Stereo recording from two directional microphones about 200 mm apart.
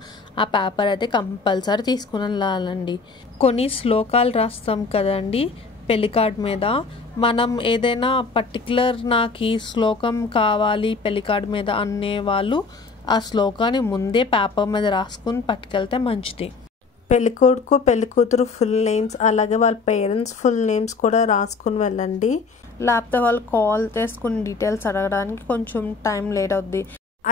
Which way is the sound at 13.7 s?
20° left (ahead or behind).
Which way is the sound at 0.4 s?
25° left (ahead or behind).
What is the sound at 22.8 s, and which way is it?
Speech, 15° left (ahead or behind).